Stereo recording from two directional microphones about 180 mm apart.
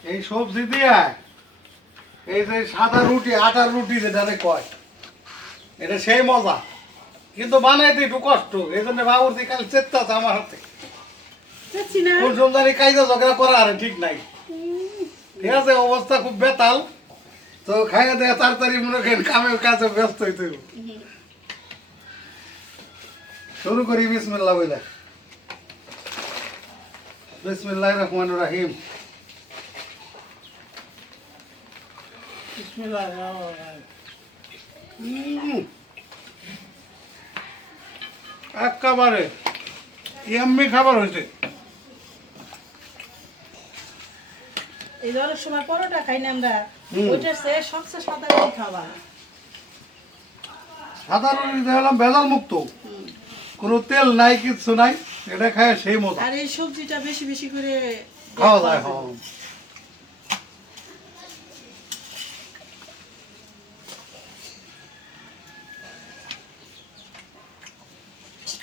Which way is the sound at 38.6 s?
Centre (ahead or behind).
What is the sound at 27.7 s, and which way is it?
A man's voice, 5° left (ahead or behind).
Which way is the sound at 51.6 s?
10° left (ahead or behind).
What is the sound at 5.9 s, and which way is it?
A man's voice, 5° left (ahead or behind).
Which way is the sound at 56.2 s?
50° right (ahead or behind).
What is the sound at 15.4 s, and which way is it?
A man's voice, centre (ahead or behind).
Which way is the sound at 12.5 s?
15° left (ahead or behind).